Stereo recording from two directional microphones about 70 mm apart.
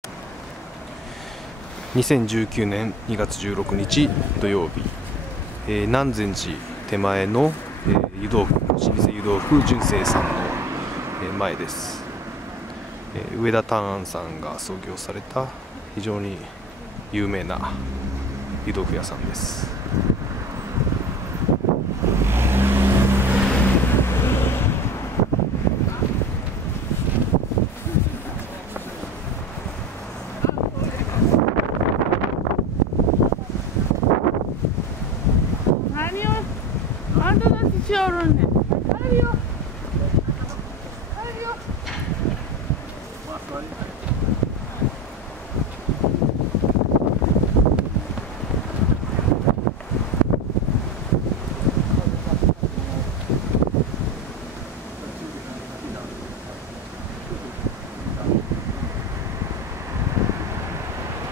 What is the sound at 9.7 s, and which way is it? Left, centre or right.
Speech, centre.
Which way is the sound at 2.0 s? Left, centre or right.
Centre.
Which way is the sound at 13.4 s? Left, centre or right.
Centre.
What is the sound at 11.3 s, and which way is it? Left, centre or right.
Speech, centre.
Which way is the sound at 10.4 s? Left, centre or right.
Right.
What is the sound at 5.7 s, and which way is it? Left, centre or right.
Speech, centre.